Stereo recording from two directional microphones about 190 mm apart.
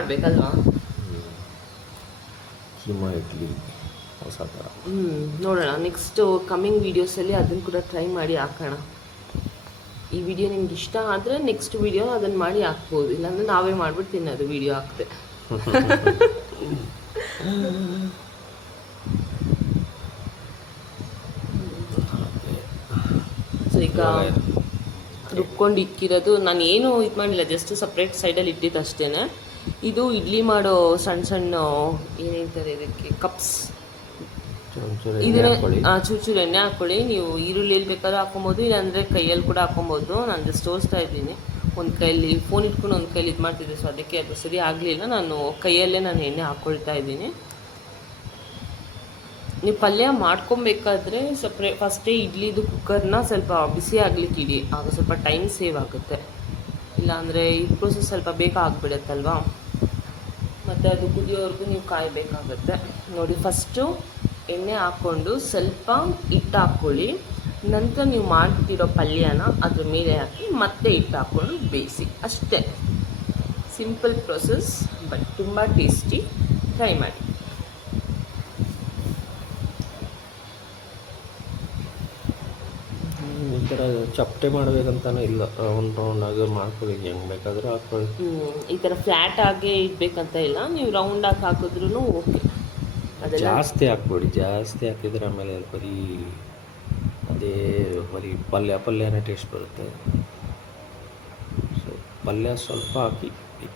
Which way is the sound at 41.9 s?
20° left (ahead or behind).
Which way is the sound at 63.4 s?
20° left (ahead or behind).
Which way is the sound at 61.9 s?
20° left (ahead or behind).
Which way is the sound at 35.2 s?
20° left (ahead or behind).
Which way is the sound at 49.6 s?
20° left (ahead or behind).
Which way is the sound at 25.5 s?
20° left (ahead or behind).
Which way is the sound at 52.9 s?
15° left (ahead or behind).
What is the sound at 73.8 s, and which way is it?
Speech, 15° left (ahead or behind).